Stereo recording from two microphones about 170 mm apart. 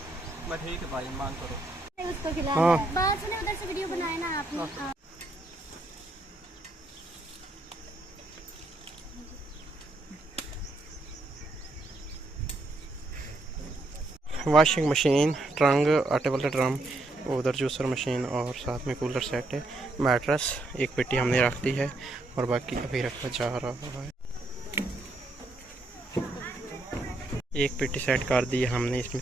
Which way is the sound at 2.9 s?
20° left (ahead or behind).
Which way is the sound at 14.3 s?
Centre (ahead or behind).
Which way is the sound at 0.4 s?
5° right (ahead or behind).